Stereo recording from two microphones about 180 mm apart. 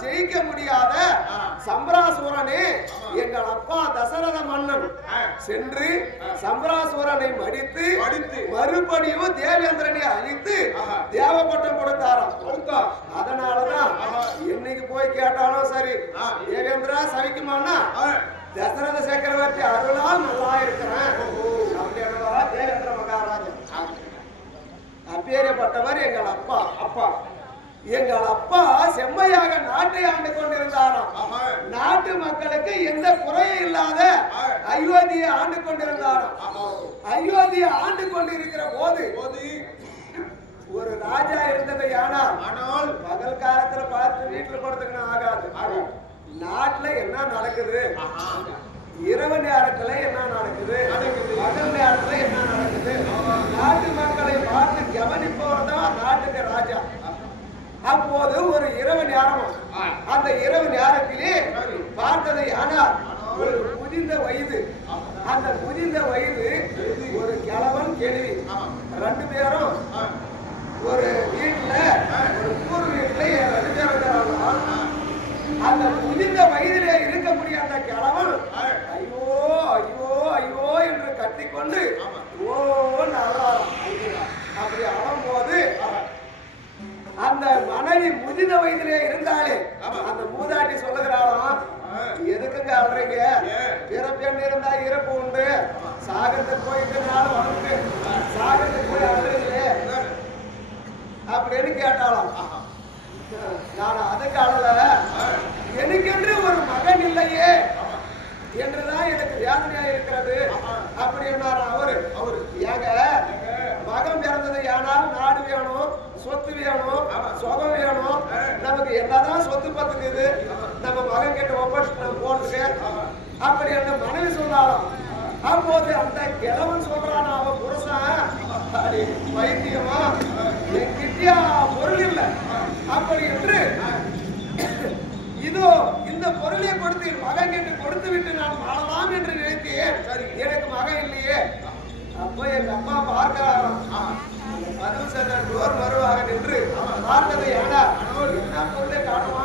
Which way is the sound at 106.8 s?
10° right (ahead or behind).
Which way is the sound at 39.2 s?
5° left (ahead or behind).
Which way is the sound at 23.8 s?
35° left (ahead or behind).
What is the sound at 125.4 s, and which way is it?
A man's voice, 10° right (ahead or behind).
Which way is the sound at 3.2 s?
10° right (ahead or behind).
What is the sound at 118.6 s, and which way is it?
A woman's voice, 5° right (ahead or behind).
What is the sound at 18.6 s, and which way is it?
A man's voice, 10° right (ahead or behind).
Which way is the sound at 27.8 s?
10° right (ahead or behind).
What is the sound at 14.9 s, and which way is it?
A man's voice, 10° right (ahead or behind).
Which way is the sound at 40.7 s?
10° right (ahead or behind).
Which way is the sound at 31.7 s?
5° right (ahead or behind).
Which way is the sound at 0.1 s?
5° right (ahead or behind).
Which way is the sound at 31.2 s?
5° left (ahead or behind).